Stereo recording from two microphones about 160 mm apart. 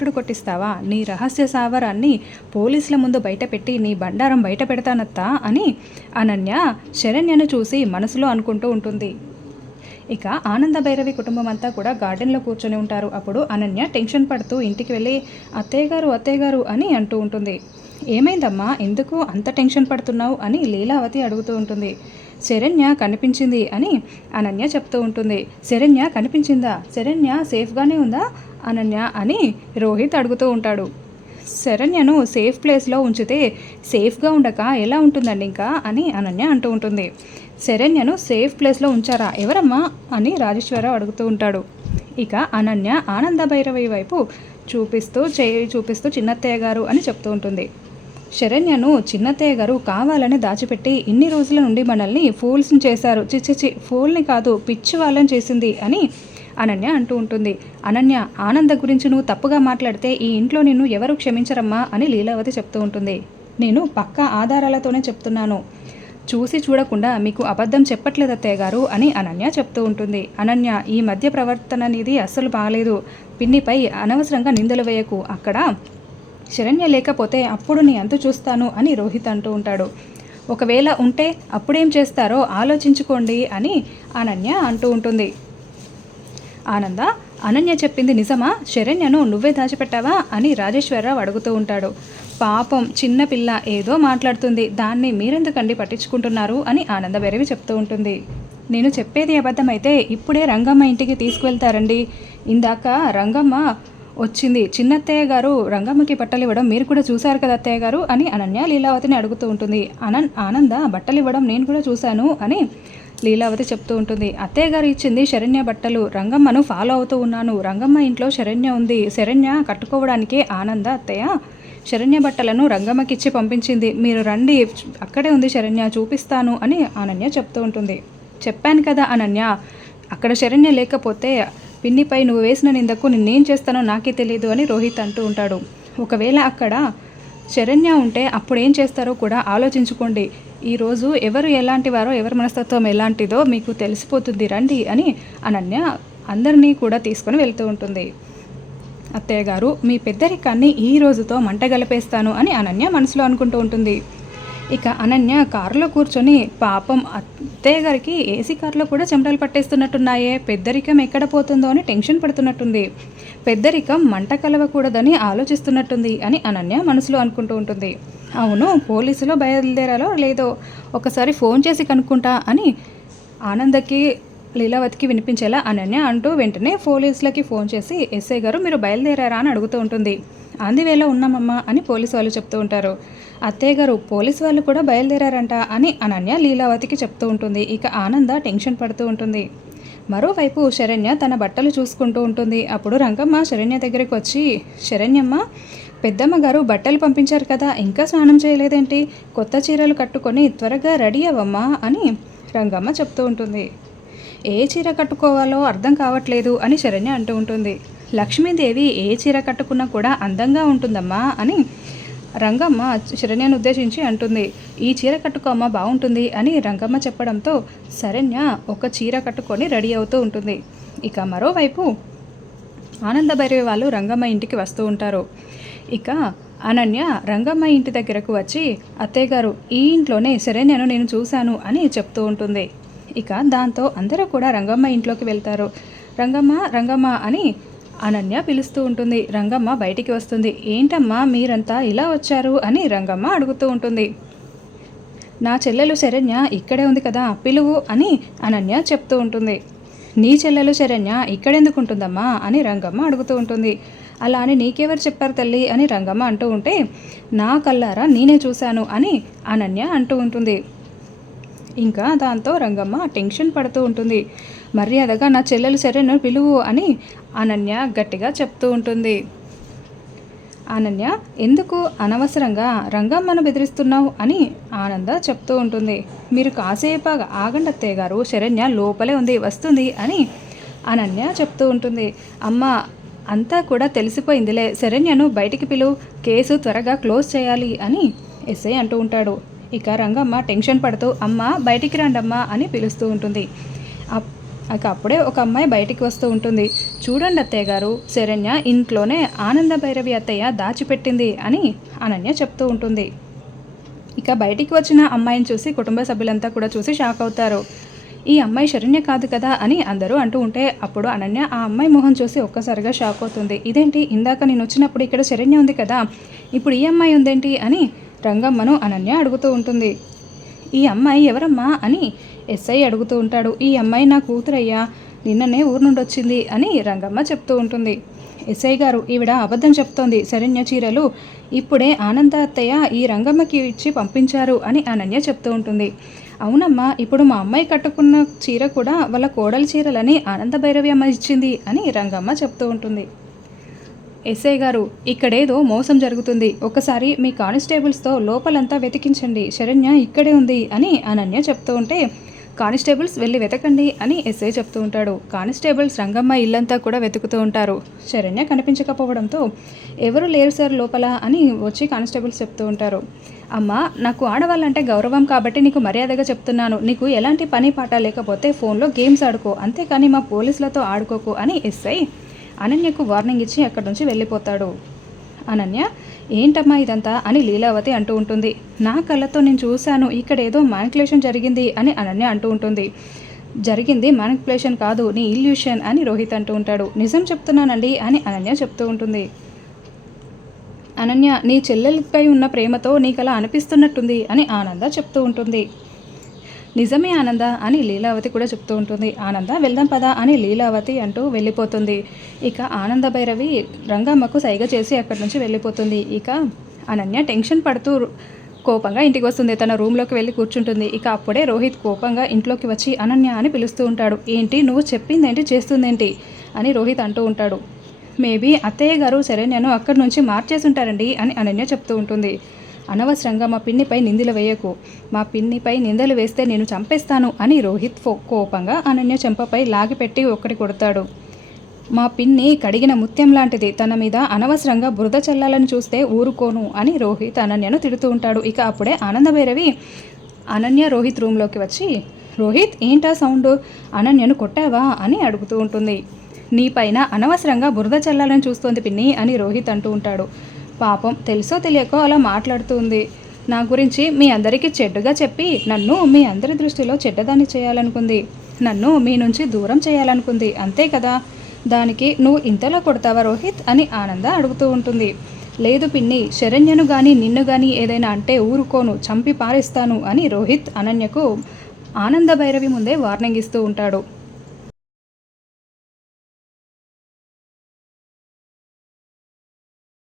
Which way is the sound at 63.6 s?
25° left (ahead or behind).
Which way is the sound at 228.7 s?
15° left (ahead or behind).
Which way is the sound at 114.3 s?
10° left (ahead or behind).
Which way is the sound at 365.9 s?
10° left (ahead or behind).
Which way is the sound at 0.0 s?
5° left (ahead or behind).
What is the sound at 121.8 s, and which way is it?
A woman's voice, 5° left (ahead or behind).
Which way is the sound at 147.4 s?
15° left (ahead or behind).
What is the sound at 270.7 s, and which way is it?
A woman's voice, 20° left (ahead or behind).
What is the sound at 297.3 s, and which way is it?
A woman's voice, 10° left (ahead or behind).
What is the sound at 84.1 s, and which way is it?
Speech, 20° left (ahead or behind).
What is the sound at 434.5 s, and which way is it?
A woman's voice, 20° left (ahead or behind).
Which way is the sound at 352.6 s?
10° left (ahead or behind).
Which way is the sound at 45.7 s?
10° left (ahead or behind).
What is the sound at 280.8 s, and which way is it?
A woman's voice, 20° left (ahead or behind).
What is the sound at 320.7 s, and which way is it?
A woman's voice, 10° left (ahead or behind).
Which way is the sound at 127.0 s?
25° left (ahead or behind).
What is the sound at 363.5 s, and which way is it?
A woman's voice, 10° left (ahead or behind).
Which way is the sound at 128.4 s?
10° left (ahead or behind).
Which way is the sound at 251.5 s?
15° left (ahead or behind).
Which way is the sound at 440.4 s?
5° left (ahead or behind).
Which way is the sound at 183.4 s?
20° left (ahead or behind).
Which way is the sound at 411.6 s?
20° left (ahead or behind).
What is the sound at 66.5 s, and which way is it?
A woman's voice, 10° left (ahead or behind).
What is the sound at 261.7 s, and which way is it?
A woman's voice, 20° left (ahead or behind).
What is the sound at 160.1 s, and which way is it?
A woman's voice, 5° left (ahead or behind).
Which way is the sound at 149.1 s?
20° left (ahead or behind).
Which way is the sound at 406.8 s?
10° left (ahead or behind).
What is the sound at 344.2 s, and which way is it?
A woman's voice, centre (ahead or behind).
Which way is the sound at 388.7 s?
15° left (ahead or behind).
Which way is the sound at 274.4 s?
20° left (ahead or behind).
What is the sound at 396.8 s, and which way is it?
A woman's voice, 5° left (ahead or behind).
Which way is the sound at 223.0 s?
5° left (ahead or behind).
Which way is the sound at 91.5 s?
10° left (ahead or behind).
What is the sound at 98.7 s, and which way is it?
A woman's voice, 5° left (ahead or behind).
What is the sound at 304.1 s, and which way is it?
A woman's voice, 25° left (ahead or behind).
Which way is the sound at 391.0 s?
20° left (ahead or behind).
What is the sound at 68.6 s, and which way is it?
A woman's voice, 10° left (ahead or behind).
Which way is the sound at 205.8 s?
15° left (ahead or behind).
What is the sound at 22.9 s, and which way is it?
A woman's voice, 20° left (ahead or behind).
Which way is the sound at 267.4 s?
10° left (ahead or behind).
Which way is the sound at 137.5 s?
10° left (ahead or behind).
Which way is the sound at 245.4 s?
15° left (ahead or behind).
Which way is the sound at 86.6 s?
5° left (ahead or behind).